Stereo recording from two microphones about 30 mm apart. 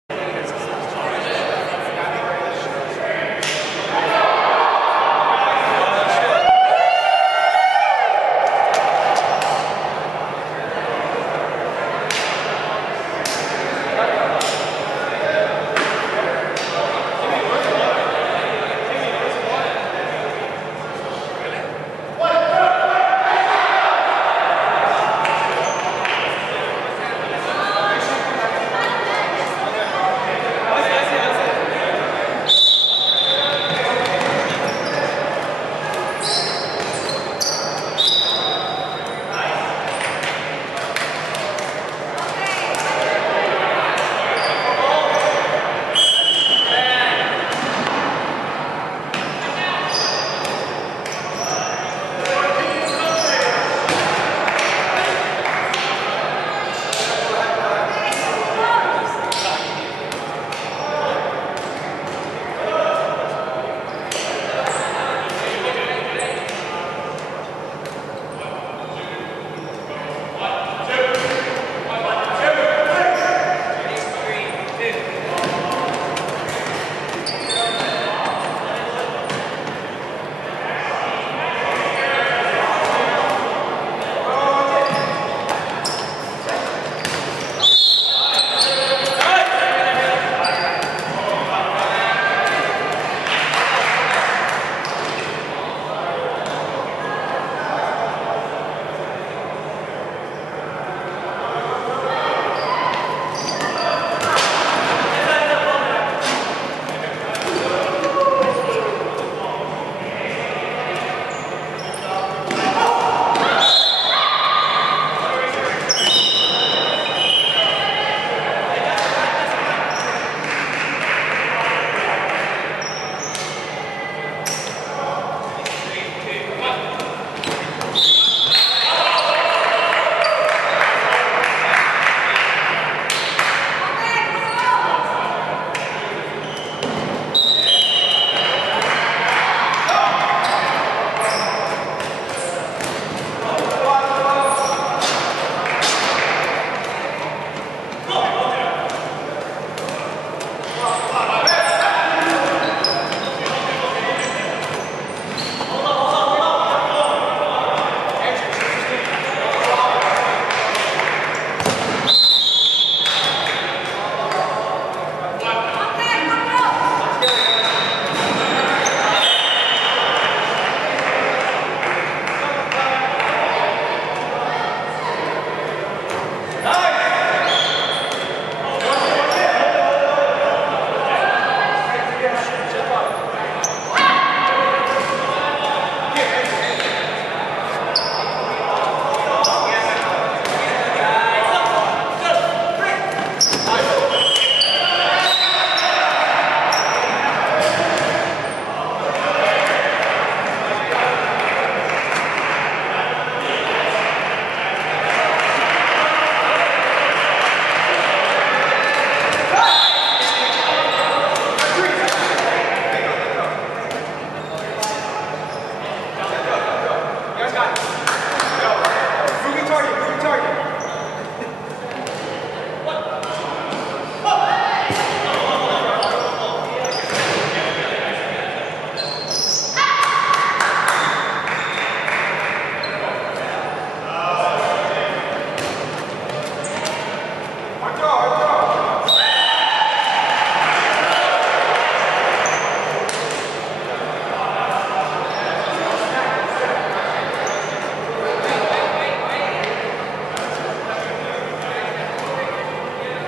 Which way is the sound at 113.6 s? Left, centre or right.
Centre.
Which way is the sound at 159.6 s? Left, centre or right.
Centre.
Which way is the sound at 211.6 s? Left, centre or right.
Centre.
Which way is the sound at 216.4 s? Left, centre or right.
Centre.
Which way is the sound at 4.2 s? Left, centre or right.
Centre.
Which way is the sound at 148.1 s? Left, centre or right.
Centre.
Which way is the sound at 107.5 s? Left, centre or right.
Centre.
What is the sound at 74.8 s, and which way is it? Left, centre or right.
Basketball bounce, centre.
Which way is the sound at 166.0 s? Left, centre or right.
Centre.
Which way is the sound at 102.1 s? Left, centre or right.
Centre.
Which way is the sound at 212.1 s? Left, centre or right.
Centre.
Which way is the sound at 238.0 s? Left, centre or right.
Centre.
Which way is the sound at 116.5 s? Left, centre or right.
Centre.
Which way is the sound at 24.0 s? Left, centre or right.
Centre.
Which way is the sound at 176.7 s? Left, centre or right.
Centre.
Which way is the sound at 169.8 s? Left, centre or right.
Centre.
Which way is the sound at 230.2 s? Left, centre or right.
Centre.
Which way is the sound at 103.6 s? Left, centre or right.
Centre.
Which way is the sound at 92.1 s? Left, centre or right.
Centre.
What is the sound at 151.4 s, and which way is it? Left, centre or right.
Basketball bounce, centre.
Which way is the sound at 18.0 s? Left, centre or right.
Centre.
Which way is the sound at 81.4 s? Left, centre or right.
Centre.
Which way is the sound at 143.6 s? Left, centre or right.
Centre.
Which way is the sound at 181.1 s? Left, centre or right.
Centre.